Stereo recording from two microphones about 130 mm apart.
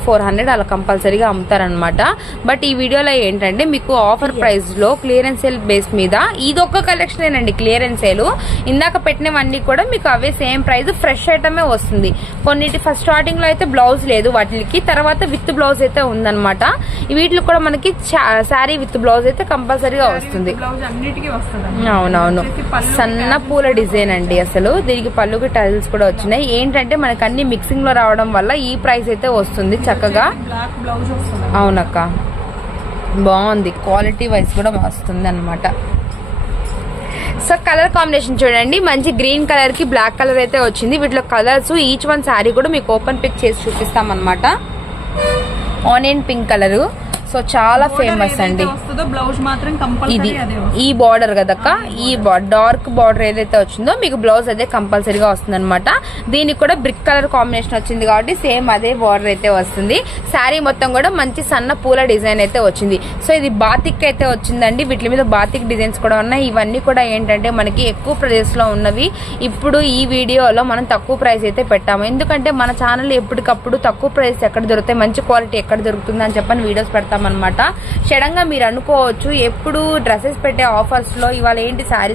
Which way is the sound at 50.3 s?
10° left (ahead or behind).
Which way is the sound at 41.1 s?
Centre (ahead or behind).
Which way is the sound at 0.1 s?
5° left (ahead or behind).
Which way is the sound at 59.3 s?
5° left (ahead or behind).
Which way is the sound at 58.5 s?
15° left (ahead or behind).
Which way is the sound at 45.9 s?
10° right (ahead or behind).